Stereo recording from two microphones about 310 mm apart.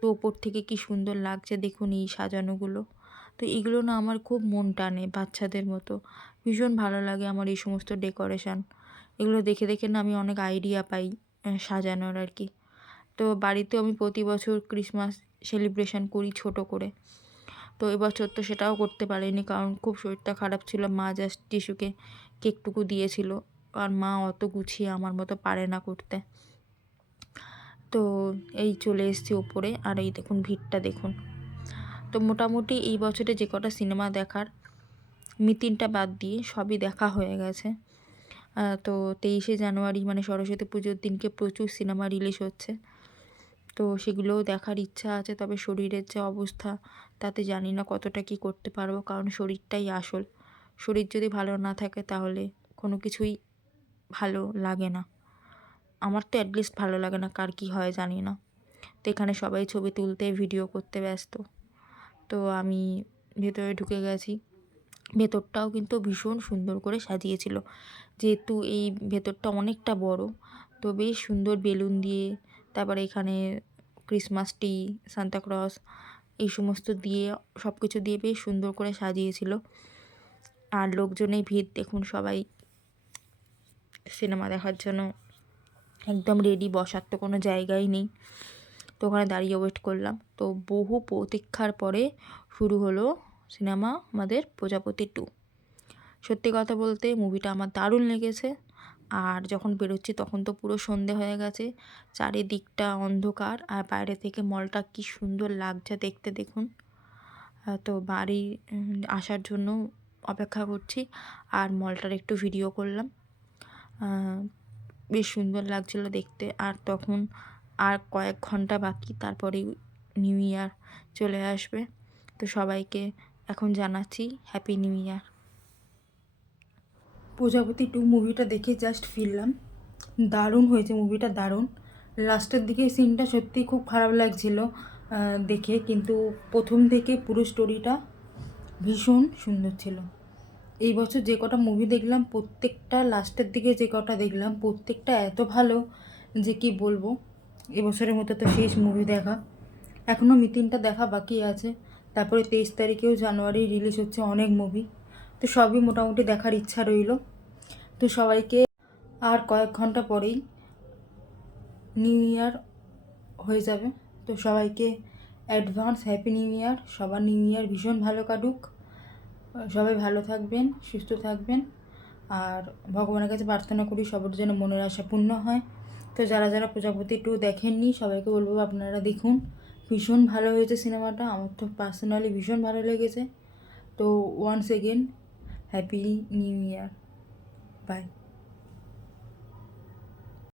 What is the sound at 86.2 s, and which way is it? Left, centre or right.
Speech, centre.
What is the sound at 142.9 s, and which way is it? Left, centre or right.
Speech, centre.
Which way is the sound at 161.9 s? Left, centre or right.
Centre.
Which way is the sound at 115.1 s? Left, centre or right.
Centre.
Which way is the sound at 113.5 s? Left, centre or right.
Centre.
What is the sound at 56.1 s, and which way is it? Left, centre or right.
Speech, centre.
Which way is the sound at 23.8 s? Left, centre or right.
Centre.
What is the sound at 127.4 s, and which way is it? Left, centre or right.
A woman's voice, centre.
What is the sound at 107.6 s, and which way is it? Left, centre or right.
Speech, centre.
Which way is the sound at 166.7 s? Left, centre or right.
Centre.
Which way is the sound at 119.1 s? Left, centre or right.
Centre.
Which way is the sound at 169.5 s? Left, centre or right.
Centre.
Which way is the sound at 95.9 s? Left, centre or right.
Centre.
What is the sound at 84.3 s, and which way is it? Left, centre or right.
Speech, centre.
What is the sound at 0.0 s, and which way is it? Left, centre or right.
A woman's voice, centre.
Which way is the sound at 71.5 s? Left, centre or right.
Centre.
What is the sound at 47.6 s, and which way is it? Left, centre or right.
Speech, centre.